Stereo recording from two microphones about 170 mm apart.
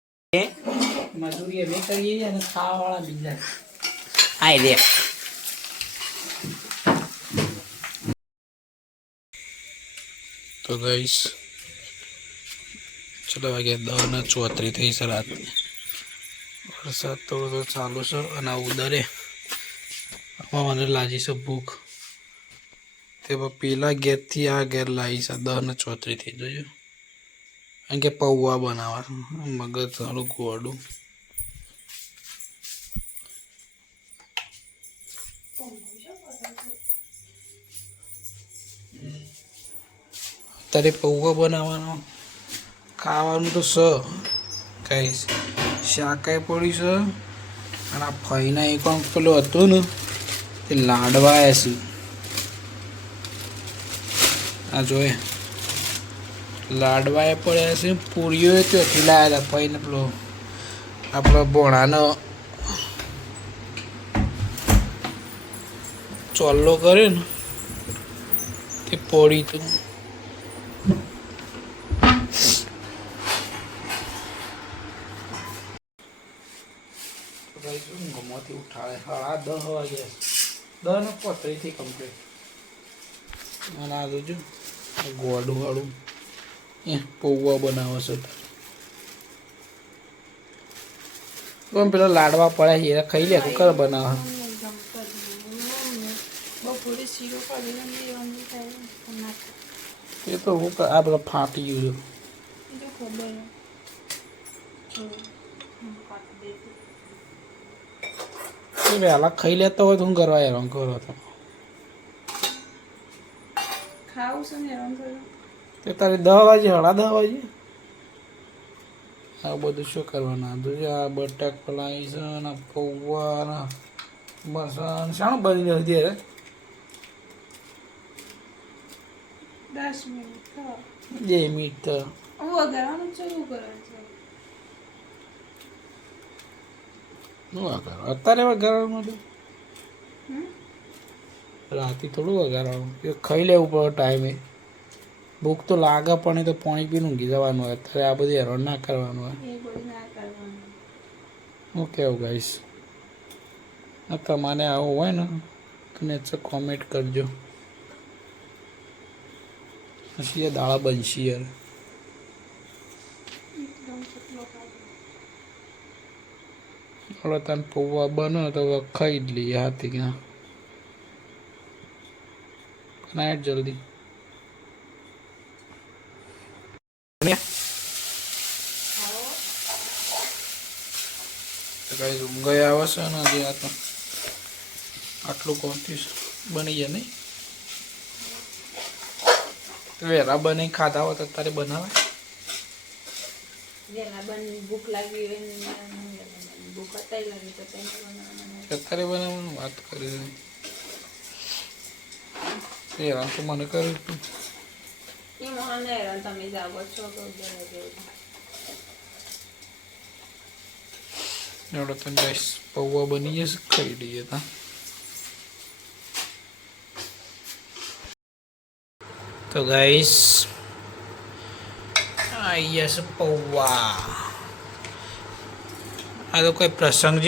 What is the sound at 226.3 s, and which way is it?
A man's voice, centre (ahead or behind).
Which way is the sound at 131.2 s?
15° right (ahead or behind).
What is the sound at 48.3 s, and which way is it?
Speech, 15° right (ahead or behind).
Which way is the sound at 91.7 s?
5° right (ahead or behind).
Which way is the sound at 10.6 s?
5° left (ahead or behind).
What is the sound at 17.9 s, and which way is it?
Speech, 15° right (ahead or behind).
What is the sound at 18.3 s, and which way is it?
Speech, centre (ahead or behind).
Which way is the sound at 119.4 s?
15° right (ahead or behind).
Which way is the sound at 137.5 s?
15° right (ahead or behind).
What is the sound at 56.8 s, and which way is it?
Speech, 5° left (ahead or behind).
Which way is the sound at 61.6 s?
15° right (ahead or behind).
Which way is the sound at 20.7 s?
5° right (ahead or behind).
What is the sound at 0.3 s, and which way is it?
Speech, 5° right (ahead or behind).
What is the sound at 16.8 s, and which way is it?
Speech, centre (ahead or behind).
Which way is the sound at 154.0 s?
10° right (ahead or behind).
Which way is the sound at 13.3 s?
5° left (ahead or behind).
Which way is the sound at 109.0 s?
30° right (ahead or behind).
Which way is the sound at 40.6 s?
20° right (ahead or behind).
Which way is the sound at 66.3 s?
Centre (ahead or behind).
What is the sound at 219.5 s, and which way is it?
Speech, 10° right (ahead or behind).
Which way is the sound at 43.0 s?
15° right (ahead or behind).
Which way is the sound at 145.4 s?
20° right (ahead or behind).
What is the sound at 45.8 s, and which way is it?
Speech, 10° right (ahead or behind).